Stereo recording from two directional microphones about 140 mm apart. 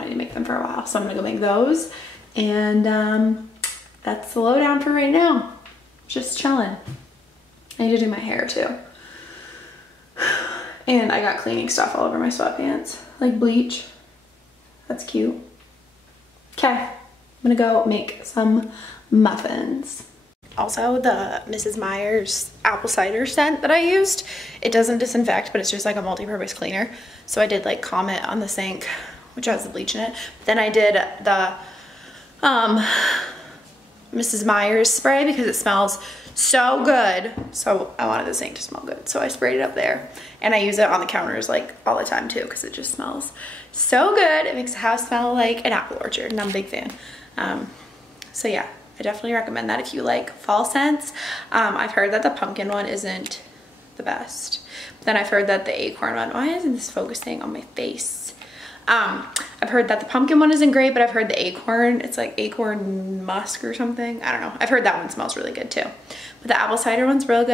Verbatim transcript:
I didn't make them for a while, so I'm gonna go make those. And um, that's the lowdown for right now. Just chilling. I need to do my hair too. And I got cleaning stuff all over my sweatpants, like bleach. That's cute. Okay, I'm gonna go make some muffins. Also, the Missus Meyer's apple cider scent that I used, it doesn't disinfect, but it's just like a multi-purpose cleaner. So I did like Comet on the sink, which has the bleach in it. Then I did the um, Missus Meyer's spray because it smells so good. So I wanted the sink to smell good, so I sprayed it up there. And I use it on the counters like all the time too, because it just smells so good. It makes the house smell like an apple orchard, and I'm a big fan. Um, so yeah, I definitely recommend that if you like fall scents. Um, I've heard that the pumpkin one isn't the best. But then I've heard that the acorn one, why isn't this focusing on my face? Um, I've heard that the pumpkin one isn't great, but I've heard the acorn, it's like acorn musk or something. I don't know. I've heard that one smells really good too. But the apple cider one's real good.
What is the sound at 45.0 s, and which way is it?
Speech, 5° left (ahead or behind).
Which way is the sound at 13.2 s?
35° left (ahead or behind).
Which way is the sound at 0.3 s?
25° left (ahead or behind).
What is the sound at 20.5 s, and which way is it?
A woman's voice, centre (ahead or behind).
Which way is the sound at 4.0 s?
20° left (ahead or behind).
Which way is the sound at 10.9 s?
15° left (ahead or behind).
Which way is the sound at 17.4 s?
20° left (ahead or behind).